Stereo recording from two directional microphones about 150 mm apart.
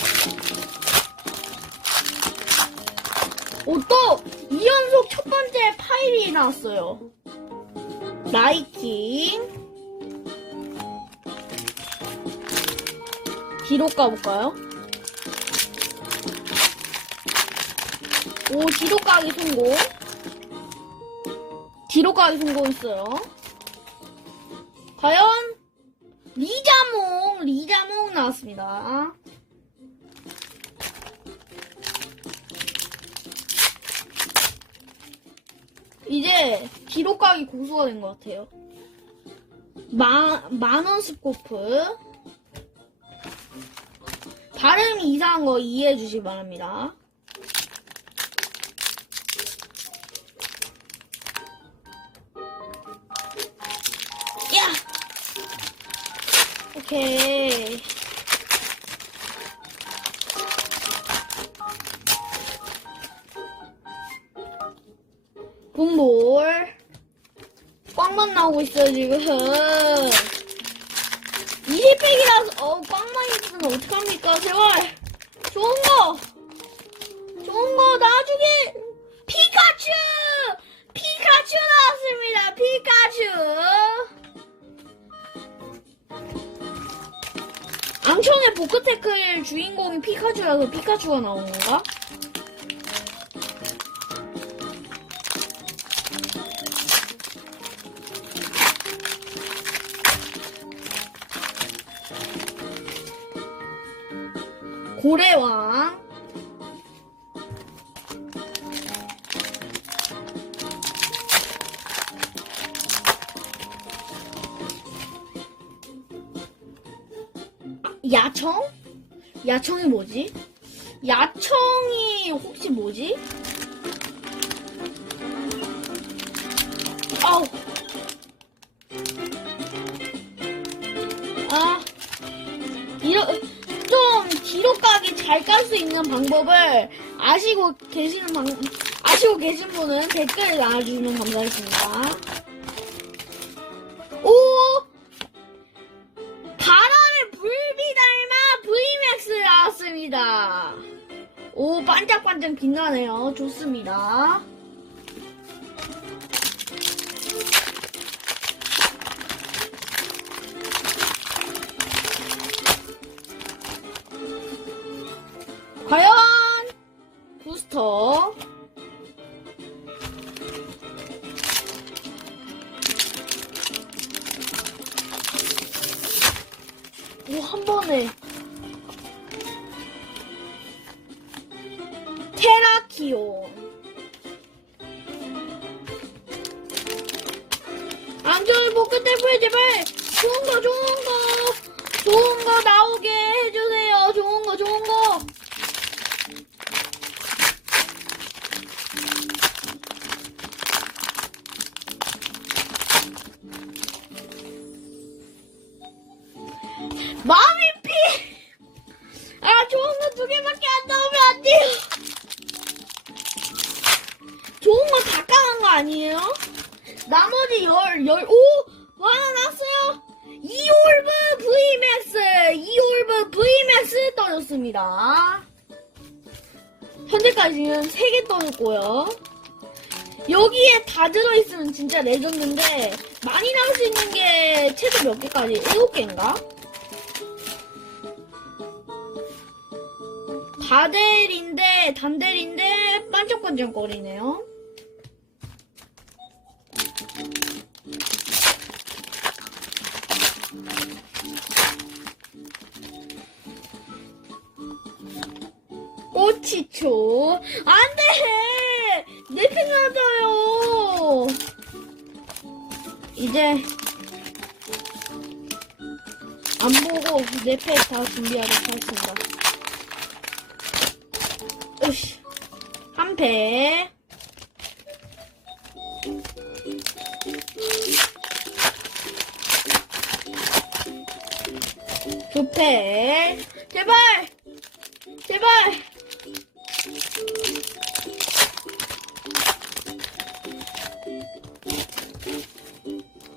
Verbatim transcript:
오, 또 이 연속 첫 번째 파일이 나왔어요. 라이팅. 기록 가볼까요? 오, 기록 가기 성공. 기록 가기 성공했어요. 과연 리자몽, 리자몽 나왔습니다. 이제 기록 가기 고수가 된 것 같아요. 마, 만원 스코프. 발음이 이상한 거 이해해 주시기 바랍니다. 야! 오케이. 분볼. 꽝만 나오고 있어요, 지금. 이십 팩이라서, 어, 꽝만 있으면 어떡합니까? 제발. 좋은 거! 좋은 거 나중에! 피카츄! 피카츄 나왔습니다, 피카츄! 앙천의 포크테클 주인공이 피카츄라서 피카츄가 나온 건가? 고래왕. 야청? 야청이 뭐지? 야청이 혹시 뭐지? 아우. 아. 이런. 좀 뒤로 까기 잘 깔 수 있는 방법을 아시고 계시는 방 아시고 계신 분은 댓글 달아주시면 감사하겠습니다. 오, 바람의 불비 닮아 브이맥스 나왔습니다. 오, 반짝반짝 빛나네요. 좋습니다. 과연 부스터. 오, 한 번에 테라키온. 앙전 포크테플 제발 좋은 거 좋은 거 좋은 거 나오게 해주세요. 좋은 거 좋은 거. 마미피! 아, 좋은 거 두 개밖에 안 나오면 안 돼요. 좋은 거 다 까는 거 아니에요? 나머지 열, 열, 오! 뭐 하나 나왔어요? 이올브 브이맥스! 이올브 브이맥스 떠졌습니다. 현재까지는 세 개 떠졌고요. 여기에 다 들어있으면 진짜 레전드인데, 많이 나올 수 있는 게 최소 몇 개까지? 일곱 개인가? 다델인데, 단델인데, 반짝반짝거리네요. 꼬치초. 안 돼! 내 팩 나왔어요! 이제, 안 보고 내 팩 다 준비하도록 하겠습니다. 으쌰. 한 팩. 두 팩. 제발! 제발!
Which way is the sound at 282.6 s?
50° right (ahead or behind).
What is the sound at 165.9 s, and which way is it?
Music, 35° right (ahead or behind).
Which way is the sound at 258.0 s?
35° right (ahead or behind).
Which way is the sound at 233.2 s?
45° right (ahead or behind).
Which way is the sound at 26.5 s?
35° right (ahead or behind).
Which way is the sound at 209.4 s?
45° right (ahead or behind).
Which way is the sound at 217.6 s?
60° right (ahead or behind).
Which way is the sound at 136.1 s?
50° right (ahead or behind).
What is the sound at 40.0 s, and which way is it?
A woman's voice, 40° right (ahead or behind).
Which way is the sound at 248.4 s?
5° right (ahead or behind).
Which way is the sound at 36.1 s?
45° right (ahead or behind).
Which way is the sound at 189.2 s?
40° right (ahead or behind).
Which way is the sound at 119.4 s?
55° right (ahead or behind).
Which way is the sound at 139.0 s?
35° right (ahead or behind).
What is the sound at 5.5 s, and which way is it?
A child's voice, 80° right.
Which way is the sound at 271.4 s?
15° left (ahead or behind).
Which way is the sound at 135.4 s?
40° right (ahead or behind).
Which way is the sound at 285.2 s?
45° right (ahead or behind).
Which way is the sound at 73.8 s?
40° right (ahead or behind).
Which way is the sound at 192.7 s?
45° right (ahead or behind).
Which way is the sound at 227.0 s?
40° right (ahead or behind).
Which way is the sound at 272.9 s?
45° right (ahead or behind).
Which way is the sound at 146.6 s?
40° right (ahead or behind).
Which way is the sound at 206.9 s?
35° right (ahead or behind).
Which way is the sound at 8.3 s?
45° right (ahead or behind).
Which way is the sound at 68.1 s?
35° right (ahead or behind).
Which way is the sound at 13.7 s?
40° right (ahead or behind).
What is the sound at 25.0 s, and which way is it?
Speech, 40° right (ahead or behind).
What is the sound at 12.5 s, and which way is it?
Music, 5° left (ahead or behind).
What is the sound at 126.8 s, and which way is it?
Music, 15° right (ahead or behind).